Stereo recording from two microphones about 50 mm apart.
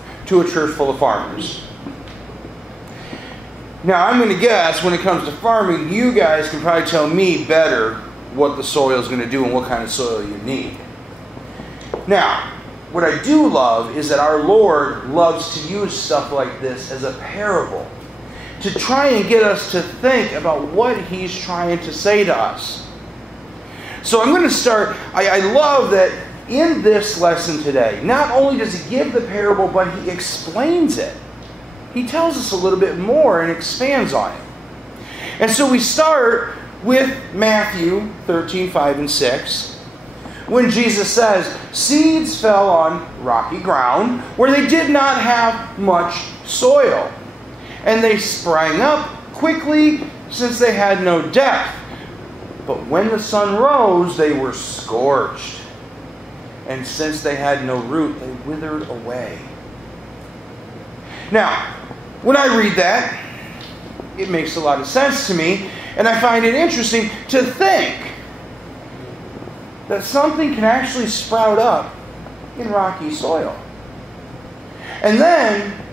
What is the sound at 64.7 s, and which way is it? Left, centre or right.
A man's voice, centre.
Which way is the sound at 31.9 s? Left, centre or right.
Centre.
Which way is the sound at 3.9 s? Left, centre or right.
Centre.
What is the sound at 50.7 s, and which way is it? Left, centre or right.
A man's voice, centre.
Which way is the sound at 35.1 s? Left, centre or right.
Centre.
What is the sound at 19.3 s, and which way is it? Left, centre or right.
A man's voice, left.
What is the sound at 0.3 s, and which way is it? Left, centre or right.
Speech, centre.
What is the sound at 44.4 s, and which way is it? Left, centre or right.
A man's voice, left.